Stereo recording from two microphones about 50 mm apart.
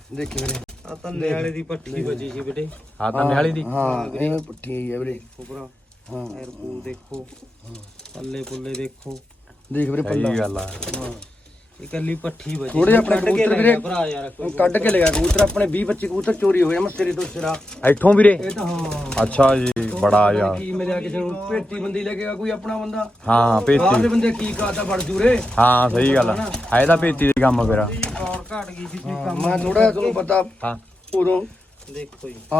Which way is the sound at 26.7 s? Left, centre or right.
Left.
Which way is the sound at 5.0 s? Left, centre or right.
Left.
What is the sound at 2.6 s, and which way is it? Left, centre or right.
Speech, left.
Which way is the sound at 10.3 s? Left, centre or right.
Centre.